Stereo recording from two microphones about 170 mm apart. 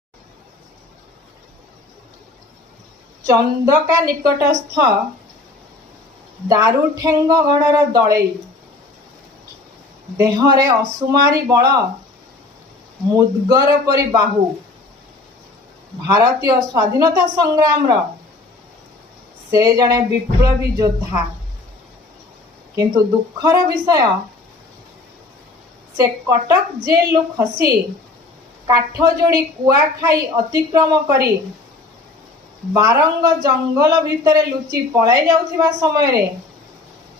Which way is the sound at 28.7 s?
20° right (ahead or behind).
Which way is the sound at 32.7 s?
20° right (ahead or behind).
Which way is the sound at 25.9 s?
20° right (ahead or behind).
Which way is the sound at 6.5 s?
20° right (ahead or behind).